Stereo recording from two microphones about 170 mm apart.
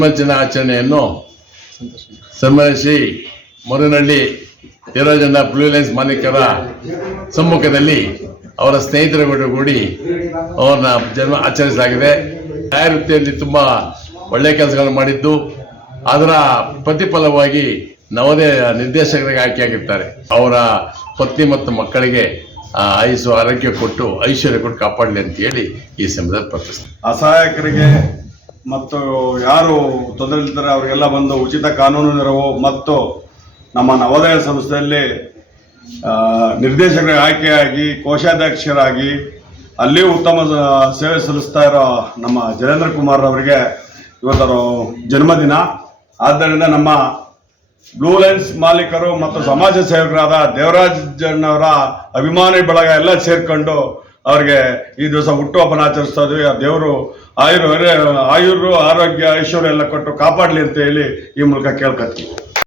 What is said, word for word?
ದಿನಾಚರಣೆಯನ್ನು ಸಂಭ್ರಮಿಸಿ ಮರುನಳ್ಳಿ ದೇವರಾಜಣ್ಣ blue lines ಮಾಲೀಕರ ಸಮ್ಮುಖದಲ್ಲಿ ಅವರ ಸ್ನೇಹಿತರ ಕೂಡಿ ಅವ್ರನ್ನ ಜನ್ಮ ಆಚರಿಸಲಾಗಿದೆ. ನ್ಯಾಯ ವೃತ್ತಿಯಲ್ಲಿ ತುಂಬ ಒಳ್ಳೆಯ ಕೆಲಸಗಳನ್ನು ಮಾಡಿದ್ದು ಅದರ ಪ್ರತಿಫಲವಾಗಿ ನವೋದಯ ನಿರ್ದೇಶಕರಿಗೆ ಆಯ್ಕೆಯಾಗಿರ್ತಾರೆ. ಅವರ ಪತ್ನಿ ಮತ್ತು ಮಕ್ಕಳಿಗೆ ಆಯುಸ್ಸು ಆರೋಗ್ಯ ಕೊಟ್ಟು ಐಶ್ವರ್ಯ ಕೊಟ್ಟು ಕಾಪಾಡಲಿ ಅಂತ ಹೇಳಿ ಈ ಸಮಯದಲ್ಲಿ ಪ್ರಾರ್ಥಿಸ್ತಾರೆ. ಅಸಹಾಯಕರಿಗೆ ಮತ್ತು ಯಾರು ತೊಂದರೆಲಿದ್ದಾರೆ ಅವರಿಗೆಲ್ಲ ಬಂದು ಉಚಿತ ಕಾನೂನು ನೆರವು ಮತ್ತು ನಮ್ಮ ನವೋದಯ ಸಂಸ್ಥೆಯಲ್ಲಿ ನಿರ್ದೇಶಕರ ಆಯ್ಕೆಯಾಗಿ ಕೋಶಾಧ್ಯಕ್ಷರಾಗಿ ಅಲ್ಲಿಯೂ ಉತ್ತಮ ಸೇವೆ ಸಲ್ಲಿಸ್ತಾ ಇರೋ ನಮ್ಮ ಜಯೇಂದ್ರ ಕುಮಾರ್ ಅವರಿಗೆ ಇವತ್ತರ ಜನ್ಮದಿನ. ಆದ್ದರಿಂದ ನಮ್ಮ ಬ್ಲೂ ಲೈನ್ಸ್ ಮಾಲೀಕರು ಮತ್ತು ಸಮಾಜ ಸೇವಕರಾದ ದೇವರಾಜಣ್ಣವರ ಅಭಿಮಾನಿ ಬಳಗ ಎಲ್ಲ ಸೇರ್ಕೊಂಡು ಅವ್ರಿಗೆ ಈ ದಿವಸ ಹುಟ್ಟುಹಬ್ಬನ ಆಚರಿಸ್ತಾ ಇದ್ವಿ. ಆ ದೇವರು ಆಯುರ್ ಆಯುರ್ ಆರೋಗ್ಯ ಐಶ್ವರ್ಯ ಎಲ್ಲ ಕೊಟ್ಟು ಕಾಪಾಡಲಿ ಅಂತ ಹೇಳಿ ಈ ಮೂಲಕ ಕೇಳ್ಕೊತೀವಿ.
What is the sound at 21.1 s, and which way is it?
Speech, 20° right (ahead or behind).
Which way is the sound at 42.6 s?
15° right (ahead or behind).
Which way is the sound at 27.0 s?
10° left (ahead or behind).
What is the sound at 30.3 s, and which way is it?
A man's voice, 15° left (ahead or behind).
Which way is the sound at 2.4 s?
20° right (ahead or behind).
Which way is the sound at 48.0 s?
10° right (ahead or behind).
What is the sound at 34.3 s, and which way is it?
A man's voice, 10° left (ahead or behind).